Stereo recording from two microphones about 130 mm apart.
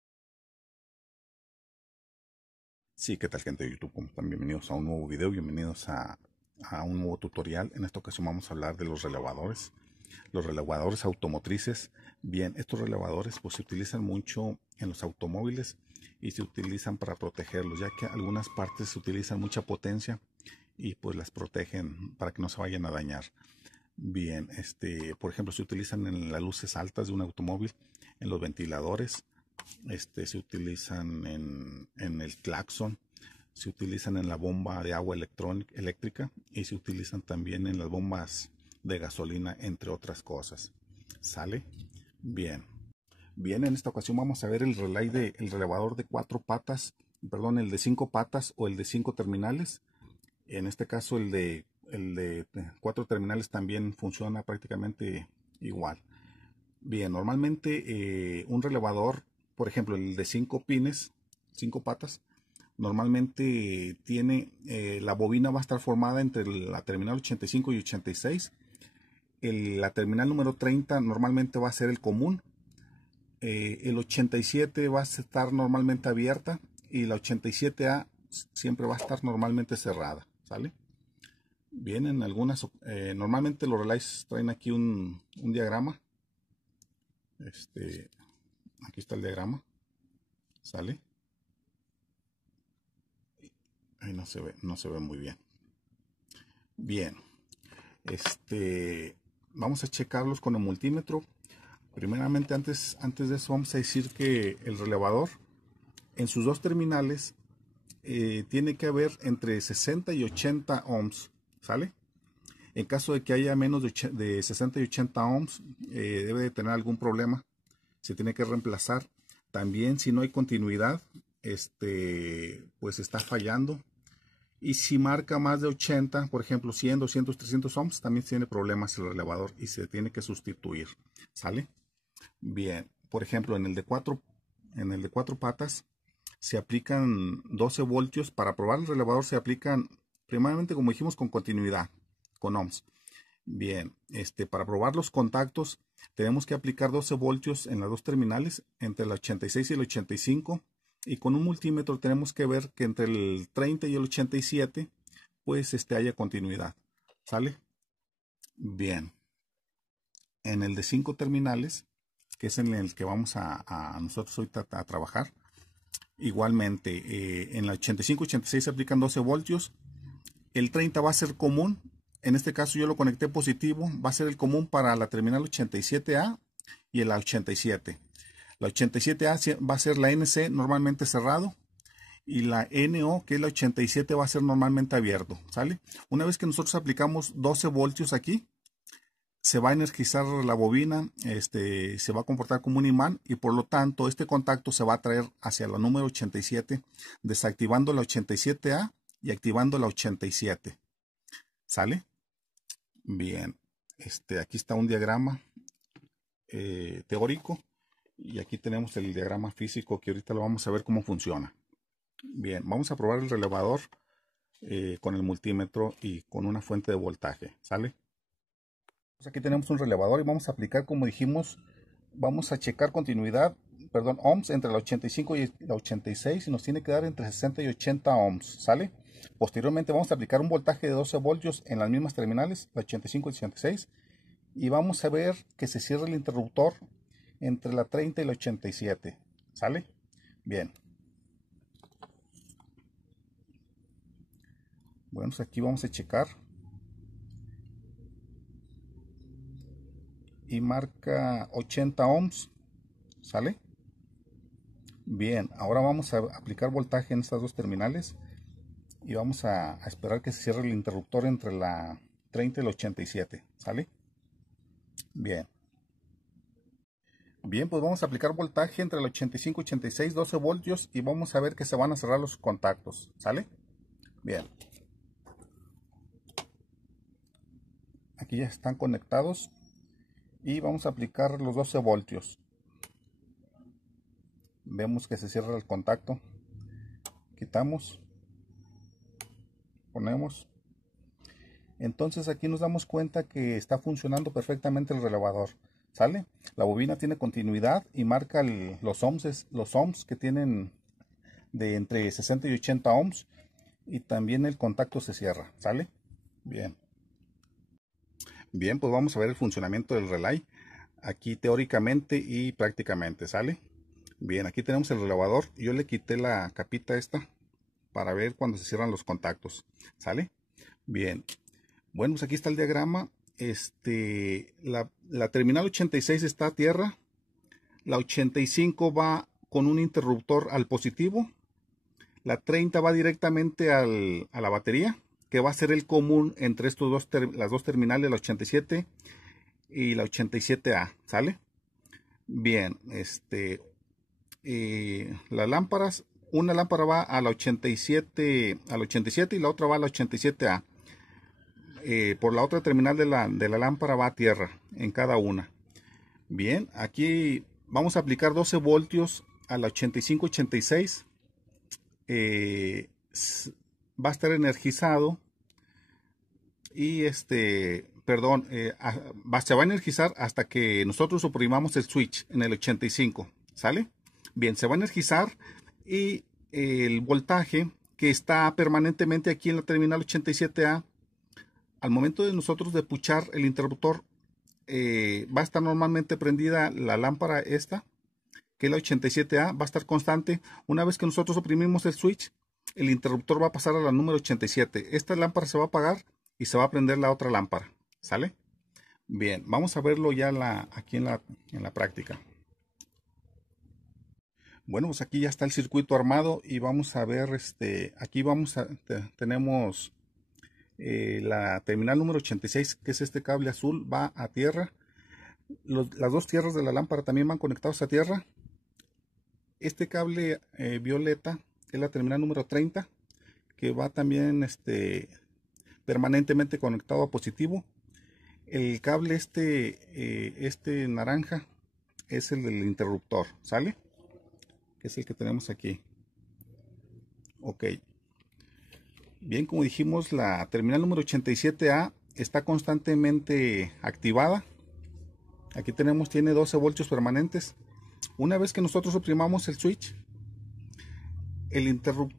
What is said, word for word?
Sí, ¿qué tal, gente de YouTube? ¿Cómo están? Bienvenidos a un nuevo video, bienvenidos a, a un nuevo tutorial. En esta ocasión vamos a hablar de los relevadores. Los relevadores automotrices. Bien, estos relevadores pues se utilizan mucho en los automóviles y se utilizan para protegerlos, ya que algunas partes se utilizan mucha potencia y pues las protegen para que no se vayan a dañar. Bien, este, por ejemplo, se utilizan en las luces altas de un automóvil, en los ventiladores. Este, se utilizan en, en el claxon, se utilizan en la bomba de agua eléctrica y se utilizan también en las bombas de gasolina, entre otras cosas. ¿Sale? Bien. Bien, en esta ocasión vamos a ver el relay de el relevador de cuatro patas, perdón, el de cinco patas o el de cinco terminales. En este caso el de el de cuatro terminales también funciona prácticamente igual. Bien, normalmente eh, un relevador, por ejemplo, el de cinco pines, cinco patas, normalmente tiene, eh, la bobina va a estar formada entre la terminal ochenta y cinco y ochenta y seis. El, la terminal número treinta normalmente va a ser el común. Eh, el ochenta y siete va a estar normalmente abierta y la ochenta y siete A siempre va a estar normalmente cerrada. ¿Sale? Bien, en algunas, eh, normalmente los relays traen aquí un, un diagrama. Este... Aquí está el diagrama. ¿Sale? Ahí no se ve, no se ve muy bien. Bien. Este, vamos a checarlos con el multímetro. Primeramente, antes, antes de eso, vamos a decir que el relevador, en sus dos terminales, eh, tiene que haber entre sesenta y ochenta ohms. ¿Sale? En caso de que haya menos de, de sesenta y ochenta ohms, eh, debe de tener algún problema. Se tiene que reemplazar. También, si no hay continuidad, este, pues está fallando. Y si marca más de ochenta, por ejemplo cien, doscientos, trescientos ohms, también tiene problemas el relevador y se tiene que sustituir. ¿Sale? Bien, por ejemplo, en el de cuatro, en el de cuatro patas se aplican doce voltios. Para probar el relevador se aplican primeramente, como dijimos, con continuidad, con ohms. Bien, este, para probar los contactos tenemos que aplicar doce voltios en las dos terminales, entre el ochenta y seis y el ochenta y cinco, y con un multímetro tenemos que ver que entre el treinta y el ochenta y siete pues este, haya continuidad. ¿Sale? Bien, en el de cinco terminales, que es en el que vamos a, a nosotros ahorita a, a trabajar, igualmente eh, en la ochenta y cinco y ochenta y seis se aplican doce voltios. El treinta va a ser común. En este caso yo lo conecté positivo, va a ser el común para la terminal ochenta y siete A y el ochenta y siete. La ochenta y siete A va a ser la N C normalmente cerrado y la N O, que es la ochenta y siete, va a ser normalmente abierto. ¿Sale? Una vez que nosotros aplicamos doce voltios aquí, se va a energizar la bobina, este, se va a comportar como un imán y por lo tanto este contacto se va a traer hacia la número ochenta y siete, desactivando la ochenta y siete A y activando la ochenta y siete. ¿Sale? Bien, este, aquí está un diagrama eh, teórico y aquí tenemos el diagrama físico que ahorita lo vamos a ver cómo funciona. Bien, vamos a probar el relevador eh, con el multímetro y con una fuente de voltaje. ¿Sale? Pues aquí tenemos un relevador y vamos a aplicar, como dijimos, vamos a checar continuidad, perdón, ohms entre la ochenta y cinco y la ochenta y seis y nos tiene que dar entre sesenta y ochenta ohms. ¿Sale? Posteriormente vamos a aplicar un voltaje de doce voltios en las mismas terminales, la ochenta y cinco y ochenta y seis, y vamos a ver que se cierra el interruptor entre la treinta y la ochenta y siete. ¿Sale? Bien. Bueno, pues aquí vamos a checar. Y marca ochenta ohms. ¿Sale? Bien, ahora vamos a aplicar voltaje en estas dos terminales. Y vamos a, a esperar que se cierre el interruptor entre la treinta y la ochenta y siete. ¿Sale? Bien. Bien, pues vamos a aplicar voltaje entre el ochenta y cinco y ochenta y seis, doce voltios. Y vamos a ver que se van a cerrar los contactos. ¿Sale? Bien. Aquí ya están conectados. Y vamos a aplicar los doce voltios. Vemos que se cierra el contacto. Quitamos. Ponemos. Entonces aquí nos damos cuenta que está funcionando perfectamente el relevador. ¿Sale? La bobina tiene continuidad y marca el, los, ohms, los ohms que tienen de entre sesenta y ochenta ohms. Y también el contacto se cierra. ¿Sale? Bien. Bien, pues vamos a ver el funcionamiento del relay. Aquí teóricamente y prácticamente. ¿Sale? Bien, aquí tenemos el relevador. Yo le quité la capita esta para ver cuando se cierran los contactos. ¿Sale? Bien. Bueno, pues aquí está el diagrama. Este, la, la terminal ochenta y seis está a tierra. La ochenta y cinco va con un interruptor al positivo. La treinta va directamente al, a la batería, que va a ser el común entre estos dos ter, las dos terminales, la ochenta y siete y la ochenta y siete A. ¿Sale? Bien, este, eh, las lámparas, una lámpara va a la ochenta y siete, a la ochenta y siete y la otra va a la ochenta y siete A. Eh, por la otra terminal de la, de la lámpara va a tierra en cada una. Bien, aquí vamos a aplicar doce voltios a la ochenta y cinco ochenta y seis. Eh, va a estar energizado y este, perdón, eh, a, se va a energizar hasta que nosotros oprimamos el switch en el ochenta y cinco. ¿Sale? Bien, se va a energizar y eh, el voltaje que está permanentemente aquí en la terminal ochenta y siete A, al momento de nosotros de puchar el interruptor, eh, va a estar normalmente prendida la lámpara esta, que es la ochenta y siete A, va a estar constante. Una vez que nosotros oprimimos el switch, el interruptor va a pasar a la número ochenta y siete. Esta lámpara se va a apagar y se va a prender la otra lámpara. ¿Sale? Bien, vamos a verlo ya la, aquí en la, en la práctica. Bueno, pues aquí ya está el circuito armado y vamos a ver, este, aquí vamos a, te, tenemos... Eh, la terminal número ochenta y seis, que es este cable azul, va a tierra. Los, las dos tierras de la lámpara también van conectados a tierra. Este cable eh, violeta, que es la terminal número treinta, que va también este, permanentemente conectado a positivo. El cable este, eh, este naranja, es el del interruptor. ¿Sale? Que es el que tenemos aquí. Ok. Bien, como dijimos, la terminal número ochenta y siete A está constantemente activada. Aquí tenemos, tiene doce voltios permanentes. Una vez que nosotros oprimamos el switch, el interruptor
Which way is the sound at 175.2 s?
30° right (ahead or behind).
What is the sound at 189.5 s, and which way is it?
Speech, 25° right (ahead or behind).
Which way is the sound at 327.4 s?
5° right (ahead or behind).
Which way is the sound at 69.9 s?
15° right (ahead or behind).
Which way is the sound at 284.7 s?
20° left (ahead or behind).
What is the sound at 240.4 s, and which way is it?
Speech, 5° left (ahead or behind).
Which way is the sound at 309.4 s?
5° left (ahead or behind).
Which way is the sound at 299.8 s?
15° left (ahead or behind).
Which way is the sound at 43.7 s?
Centre (ahead or behind).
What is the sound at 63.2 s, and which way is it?
Speech, 30° right (ahead or behind).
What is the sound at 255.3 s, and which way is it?
Speech, centre (ahead or behind).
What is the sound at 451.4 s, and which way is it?
Speech, 10° left (ahead or behind).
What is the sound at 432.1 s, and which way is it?
Speech, 15° right (ahead or behind).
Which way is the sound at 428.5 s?
5° right (ahead or behind).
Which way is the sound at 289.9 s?
10° left (ahead or behind).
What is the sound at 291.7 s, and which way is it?
Speech, 5° left (ahead or behind).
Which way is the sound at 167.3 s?
25° right (ahead or behind).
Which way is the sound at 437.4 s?
5° left (ahead or behind).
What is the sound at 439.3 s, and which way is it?
Speech, centre (ahead or behind).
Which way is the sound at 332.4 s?
Centre (ahead or behind).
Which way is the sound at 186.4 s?
25° right (ahead or behind).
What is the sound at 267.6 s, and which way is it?
Speech, 15° left (ahead or behind).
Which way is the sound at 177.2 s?
30° right (ahead or behind).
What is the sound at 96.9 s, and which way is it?
Speech, centre (ahead or behind).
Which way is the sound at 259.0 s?
15° left (ahead or behind).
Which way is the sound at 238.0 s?
Centre (ahead or behind).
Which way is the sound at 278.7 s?
20° left (ahead or behind).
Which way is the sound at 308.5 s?
Centre (ahead or behind).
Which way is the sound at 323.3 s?
5° right (ahead or behind).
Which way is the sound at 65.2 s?
20° right (ahead or behind).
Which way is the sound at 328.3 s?
5° right (ahead or behind).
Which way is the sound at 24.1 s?
10° right (ahead or behind).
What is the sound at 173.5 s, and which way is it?
Speech, centre (ahead or behind).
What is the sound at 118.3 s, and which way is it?
Speech, 10° right (ahead or behind).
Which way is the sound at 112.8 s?
10° right (ahead or behind).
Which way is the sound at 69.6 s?
5° right (ahead or behind).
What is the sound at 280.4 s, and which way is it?
Speech, 10° left (ahead or behind).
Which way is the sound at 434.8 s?
10° left (ahead or behind).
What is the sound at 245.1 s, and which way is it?
Speech, 5° left (ahead or behind).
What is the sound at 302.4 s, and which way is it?
Speech, 15° left (ahead or behind).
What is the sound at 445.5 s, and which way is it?
Speech, centre (ahead or behind).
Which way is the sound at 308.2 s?
10° left (ahead or behind).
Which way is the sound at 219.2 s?
15° left (ahead or behind).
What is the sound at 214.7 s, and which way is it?
Speech, centre (ahead or behind).